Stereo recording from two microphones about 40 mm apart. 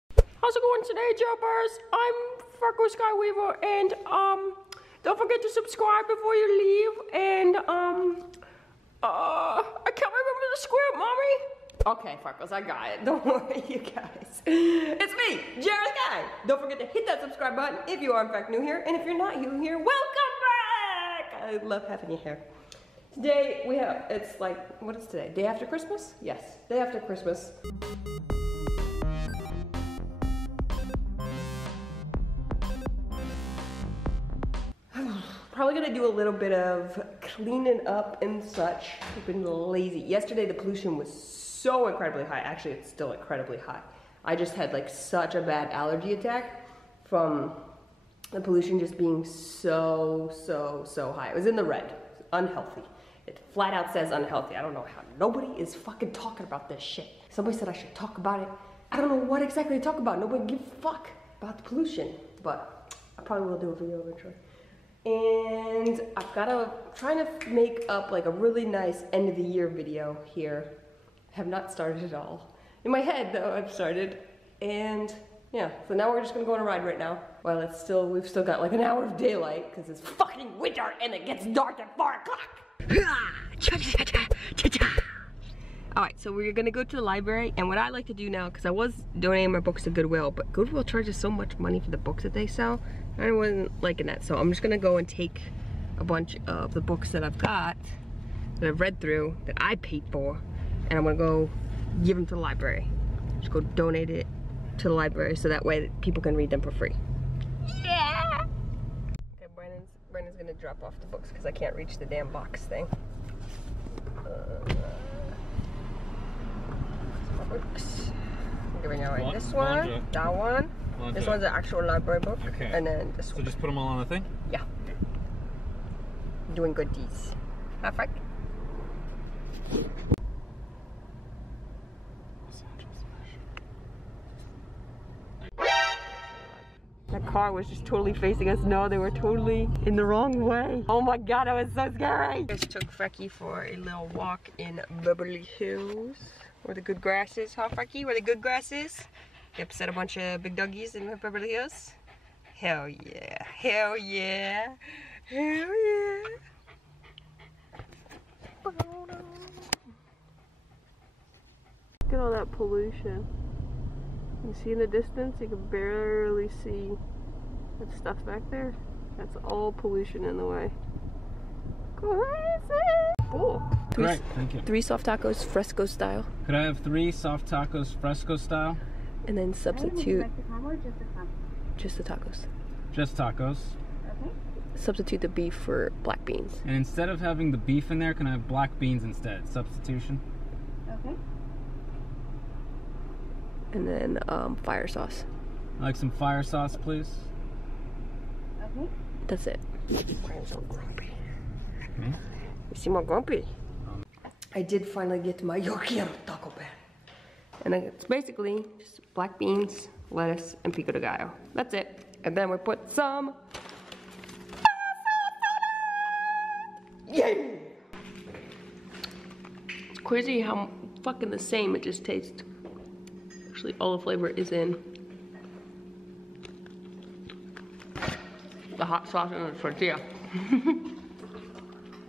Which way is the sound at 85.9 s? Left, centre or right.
Right.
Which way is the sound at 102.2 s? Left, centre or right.
Centre.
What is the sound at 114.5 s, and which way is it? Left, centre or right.
Power windows, centre.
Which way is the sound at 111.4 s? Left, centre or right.
Centre.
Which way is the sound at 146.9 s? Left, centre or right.
Centre.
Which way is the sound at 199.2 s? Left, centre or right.
Right.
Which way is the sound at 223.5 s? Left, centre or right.
Centre.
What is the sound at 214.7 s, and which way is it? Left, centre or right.
Music, right.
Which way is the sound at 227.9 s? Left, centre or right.
Left.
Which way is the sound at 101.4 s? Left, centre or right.
Left.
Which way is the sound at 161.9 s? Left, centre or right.
Centre.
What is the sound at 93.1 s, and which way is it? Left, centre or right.
Speech, centre.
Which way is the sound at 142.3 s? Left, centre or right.
Centre.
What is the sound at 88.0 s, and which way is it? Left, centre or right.
A woman's voice, centre.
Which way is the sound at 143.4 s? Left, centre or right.
Centre.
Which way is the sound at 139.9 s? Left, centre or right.
Right.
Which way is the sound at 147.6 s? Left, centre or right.
Centre.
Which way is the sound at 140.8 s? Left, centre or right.
Centre.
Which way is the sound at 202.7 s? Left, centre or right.
Centre.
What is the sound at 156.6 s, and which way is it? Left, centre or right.
Dog, centre.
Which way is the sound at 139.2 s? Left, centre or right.
Centre.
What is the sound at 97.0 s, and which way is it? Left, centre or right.
Speech, right.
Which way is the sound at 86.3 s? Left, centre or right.
Centre.